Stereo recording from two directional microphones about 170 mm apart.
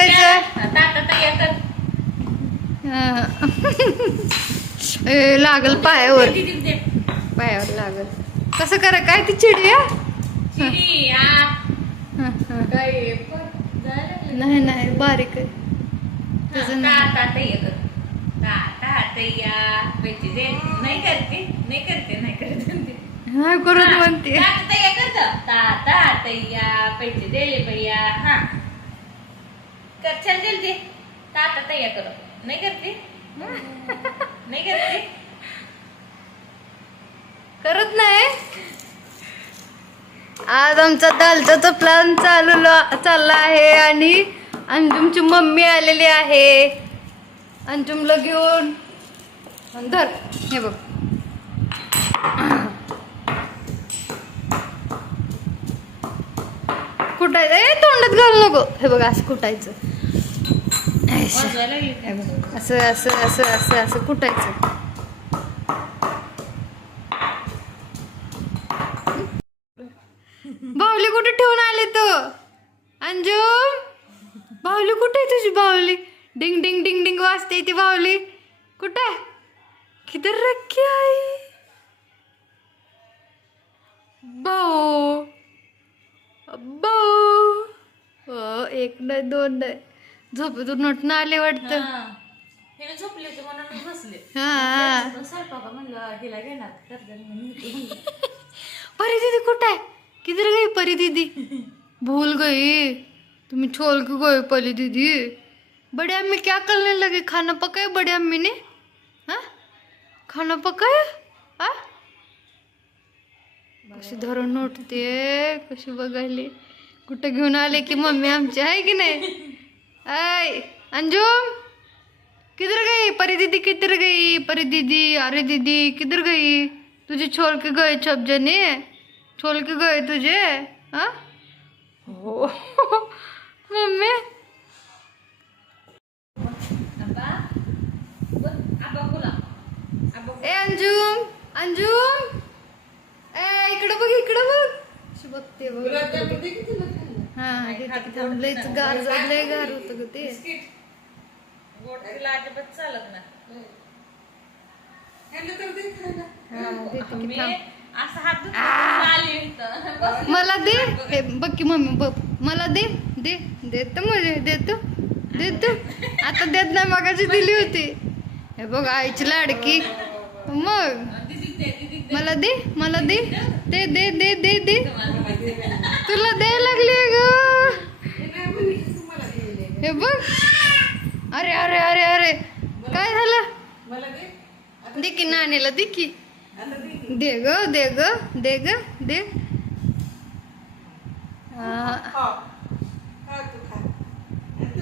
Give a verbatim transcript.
लागल पायावर पायावर लागल कसं करा काय ती चिडी नाही नाही बारीक आहे हा करून म्हणते पैसे दिले भैया हा कर चल जल्दी ताता तैया करो नहीं करती नहीं करती करत नाही आज आमचा दालचाचा प्लॅन चालू चालला आहे आणि अंजुमची मम्मी आलेली आहे अंजुमला घेऊन धर हे बघ कुटायचं ए तोंडात घालू नको हे बघ असं कुटायचं असं असं असं असं असं कुटायचं बाहुली कुठे ठेवून आले तो अंजुम बाहुली कुठे आहे तुझी बाहुली डिंग डिंग डिंग डिंग वाजते ती बाहुली कुठे किधर रखी आई बाऊ बाऊ एक नाही दोन नाही झोपेतून नटणं आले वाटतं झोपले होते म्हणून बसले हा म्हणलं हिला घेणार परी दीदी कुठे आहे किधर गई परी दीदी भूल गई तुम्हें छोड़ के गए परी दीदी बड़ी अम्मी क्या करने लगे खाना पकाया बड़ी अम्मी ने हाँ खाना पकाया हाँ कशी धरून उठते कशी बघायली कुठे घेऊन आले की मम्मी आमची आहे की नाही आय अंजुम किधर गई परी दीदी किधर गई परी दीदी अरे दीदी किधर गई तुझे छोड़ के गए सब जने छोड़ के गए तुझे हाँ हो मम्मी ए अंजुम अंजुम ए इकडे बघ इकडे बघ बघते बघ हा थांबलंय गार झालंय गार होतं ग ते चालत ना मला दे हे बघ की मम्मी बघ मला दे दे देतो म्हणजे देतो देतो आता देत नाही मगाची दिली होती हे बघ आईची लाडकी मग मला दे मला दे दे दे दे दे दे तुला द्याय लागली ग हे बघ अरे अरे अरे अरे काय झालं दे की नाणीला दे की दे ग दे ग दे ग दे हा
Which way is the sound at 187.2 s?
10° left (ahead or behind).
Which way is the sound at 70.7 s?
Centre (ahead or behind).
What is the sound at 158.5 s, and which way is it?
A man's voice, centre (ahead or behind).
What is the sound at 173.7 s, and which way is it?
Speech, centre (ahead or behind).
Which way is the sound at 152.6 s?
80° right.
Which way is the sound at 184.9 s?
Centre (ahead or behind).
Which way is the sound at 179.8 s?
Centre (ahead or behind).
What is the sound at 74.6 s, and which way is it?
A woman's voice, centre (ahead or behind).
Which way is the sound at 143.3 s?
20° left (ahead or behind).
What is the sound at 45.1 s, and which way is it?
A woman's voice, centre (ahead or behind).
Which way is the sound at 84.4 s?
10° left (ahead or behind).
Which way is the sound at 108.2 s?
Centre (ahead or behind).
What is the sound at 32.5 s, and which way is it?
A woman's voice, 75° right (ahead or behind).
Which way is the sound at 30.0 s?
65° right (ahead or behind).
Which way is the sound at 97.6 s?
Centre (ahead or behind).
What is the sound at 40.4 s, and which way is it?
Speech, 5° right (ahead or behind).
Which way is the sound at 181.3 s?
Centre (ahead or behind).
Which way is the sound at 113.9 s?
5° right (ahead or behind).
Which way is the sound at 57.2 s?
10° left (ahead or behind).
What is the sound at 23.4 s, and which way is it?
A woman's voice, 15° left (ahead or behind).